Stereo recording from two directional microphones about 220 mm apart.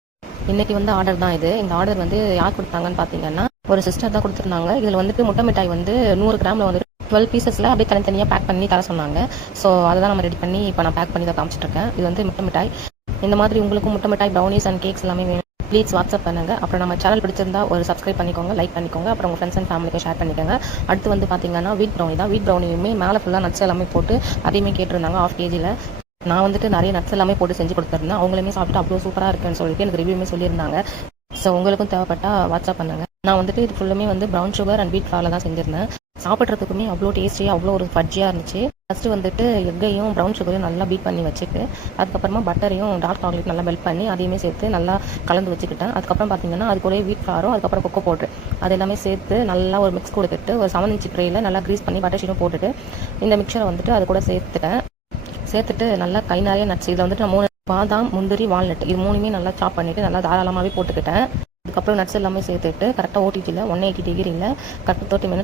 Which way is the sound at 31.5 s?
15° right (ahead or behind).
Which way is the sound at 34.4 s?
15° right (ahead or behind).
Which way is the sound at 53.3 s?
10° right (ahead or behind).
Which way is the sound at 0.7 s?
15° right (ahead or behind).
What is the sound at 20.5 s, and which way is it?
Speech, 15° right (ahead or behind).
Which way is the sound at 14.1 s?
15° right (ahead or behind).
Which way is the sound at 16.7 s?
15° right (ahead or behind).